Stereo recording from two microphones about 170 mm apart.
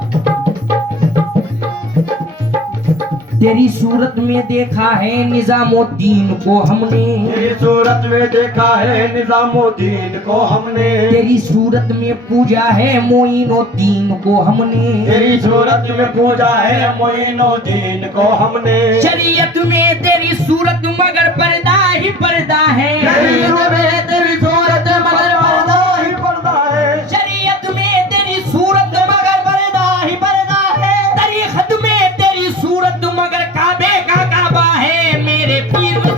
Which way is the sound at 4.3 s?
15° right (ahead or behind).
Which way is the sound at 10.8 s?
20° right (ahead or behind).